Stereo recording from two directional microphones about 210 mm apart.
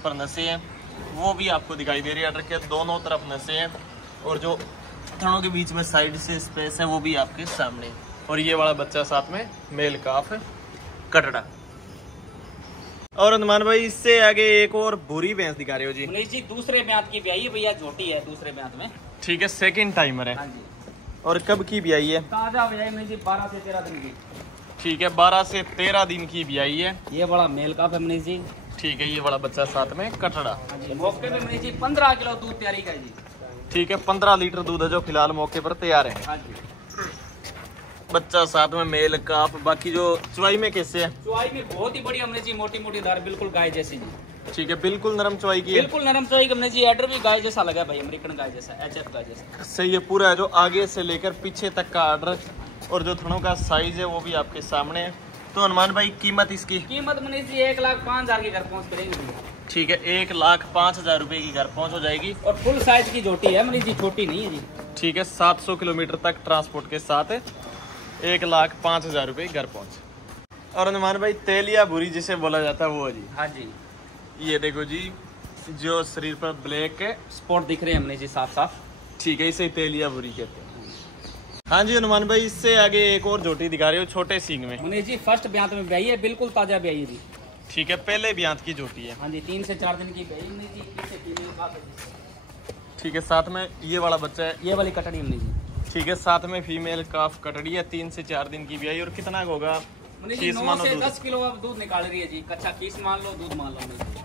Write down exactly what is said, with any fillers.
पर नसें हैं वो भी आपको दिखाई दे रही है। अटर के दोनों तरफ नसें हैं और जो थनों के बीच में साइड से स्पेस है वो भी आपके सामने। और ये वाला बच्चा साथ में मेल काफ कटड़ा। और अनुमान भाई इससे आगे एक और बुरी भैंस दिखा रहे हो जी? मनीष जी दूसरे ब्यात की ब्याई है भैया, झोटी है दूसरे ब्यात में। ठीक है, सेकंड टाइमर है। हाँ जी। और कब की ब्याई है? ताजा ब्याई मनीष जी, बारह से तेरह दिन की। ठीक है, बारह से तेरह दिन की ब्याई है। ये बड़ा मेल काफ है मनीष जी। ठीक है, ये वाला बच्चा साथ में कटड़ा। मौके पे मनीष जी पंद्रह किलो दूध तैयारी का जी। ठीक है, पंद्रह लीटर दूध है जो फिलहाल मौके पर तैयार है। हाँ जी। बच्चा साथ में मेल काफ। बाकी जो चुवाई में कैसे है? चुवाई में बहुत ही बढ़िया मनीष जी, मोटी मोटी धार बिल्कुल गाय जैसी जी। ठीक है, बिल्कुल नरम चुवाई की है। बिल्कुल नरम चुवाई की मनीष जी। एडर भी गाय जैसा लगा भाई, अमेरिकन गाय जैसा, एचएफ गाय जैसा। सही है, पूरा है जो आगे से लेकर पीछे तक का आर्डर और जो थनों का साइज है वो भी आपके सामने है। तो हनुमान भाई कीमत इसकी? कीमत मनीष जी एक लाख पाँच हजार की घर पहुँच करेंगे। ठीक है, एक लाख पाँच हजार रुपए की घर पहुँच हो जाएगी। और फुल साइज की झोटी है मनीष जी, छोटी नहीं है जी। ठीक है, सात सौ किलोमीटर तक ट्रांसपोर्ट के साथ है। एक लाख पाँच हजार रुपये घर पहुँच। और हनुमान भाई तेलिया भूरी जिसे बोला जाता है वो जी? हाँ जी। ये देखो जी, जो शरीर पर ब्लैक स्पॉट दिख रहे हैं हमने जी साफ साफ। ठीक है, इसे तेलिया भूरी कहते हैं। हाँ जी हनुमान भाई, इससे आगे एक और झोटी दिखा रहे हो छोटे सींग में? मनीष जी फर्स्ट ब्यात में ब्याई है, बिल्कुल ताजा ब्याई है जी। ठीक है, पहले ब्यात की झोटी है। हाँ जी, तीन से चार दिन की ब्याई मनीष जी। ठीक है, साथ में ये वाला बच्चा है, ये वाली कटड़ी मनीष जी। ठीक है, साथ में फीमेल काफ कटड़ी है, तीन से चार दिन की ब्याई। और कितना होगा? नौ से दस किलो अब दूध निकाल रही है जी। कच्चा खीस मान लो, दूध मान लो।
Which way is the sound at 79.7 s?
55° left (ahead or behind).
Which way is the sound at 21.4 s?
15° right (ahead or behind).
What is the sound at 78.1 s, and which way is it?
A man's voice, 10° right (ahead or behind).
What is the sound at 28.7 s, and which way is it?
Speech, centre (ahead or behind).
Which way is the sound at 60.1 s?
Centre (ahead or behind).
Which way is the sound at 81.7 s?
15° right (ahead or behind).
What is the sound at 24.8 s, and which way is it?
Speech, 5° left (ahead or behind).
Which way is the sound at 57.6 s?
5° right (ahead or behind).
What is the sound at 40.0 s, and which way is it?
Speech, 10° left (ahead or behind).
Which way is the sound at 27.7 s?
35° right (ahead or behind).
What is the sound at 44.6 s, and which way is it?
Speech, 55° left (ahead or behind).